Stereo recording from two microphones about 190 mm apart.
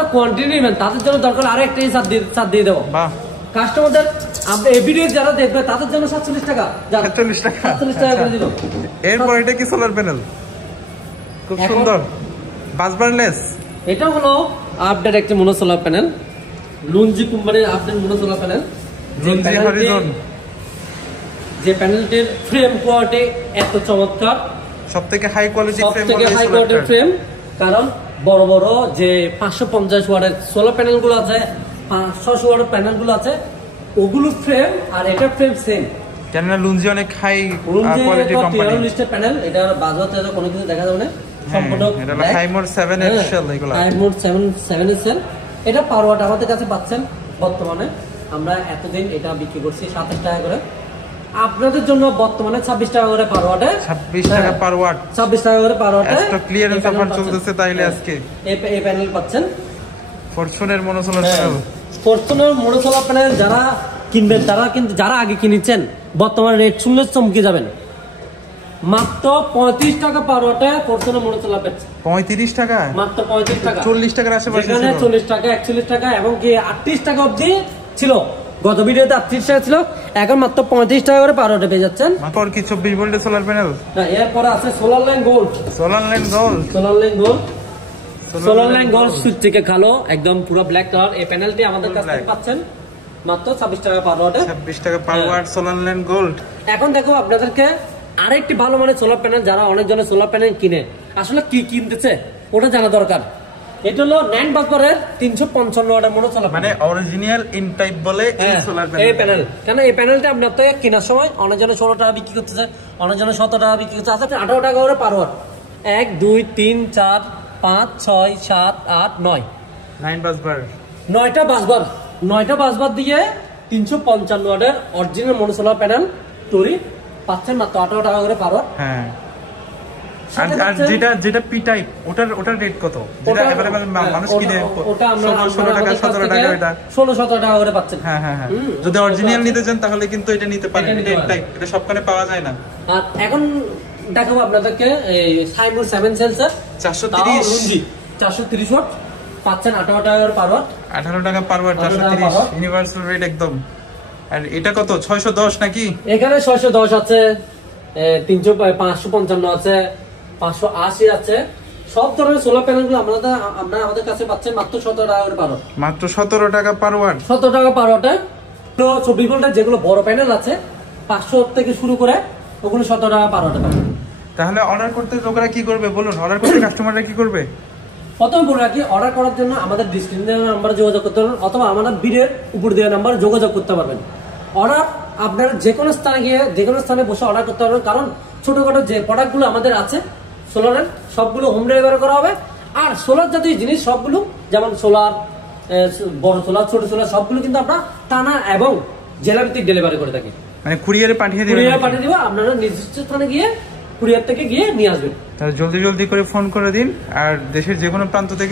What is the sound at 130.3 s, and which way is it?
A man's voice, 10° right (ahead or behind).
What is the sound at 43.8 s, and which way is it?
Speech, 25° right (ahead or behind).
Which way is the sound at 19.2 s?
10° right (ahead or behind).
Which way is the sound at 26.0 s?
20° right (ahead or behind).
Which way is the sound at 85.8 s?
10° right (ahead or behind).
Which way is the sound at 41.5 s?
10° right (ahead or behind).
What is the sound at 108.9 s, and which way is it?
A man's voice, 55° right (ahead or behind).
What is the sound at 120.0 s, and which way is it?
A man's voice, 10° right (ahead or behind).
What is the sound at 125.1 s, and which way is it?
A man's voice, 20° right (ahead or behind).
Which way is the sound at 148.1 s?
60° right (ahead or behind).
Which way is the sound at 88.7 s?
55° right (ahead or behind).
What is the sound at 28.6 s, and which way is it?
A man's voice, 10° right (ahead or behind).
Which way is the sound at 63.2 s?
15° right (ahead or behind).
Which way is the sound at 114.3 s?
10° right (ahead or behind).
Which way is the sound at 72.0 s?
15° right (ahead or behind).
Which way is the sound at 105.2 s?
55° right (ahead or behind).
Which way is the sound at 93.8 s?
60° right (ahead or behind).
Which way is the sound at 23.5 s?
10° right (ahead or behind).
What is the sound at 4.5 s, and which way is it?
Speech, 5° right (ahead or behind).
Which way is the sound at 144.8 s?
55° right (ahead or behind).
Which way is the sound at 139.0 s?
Centre (ahead or behind).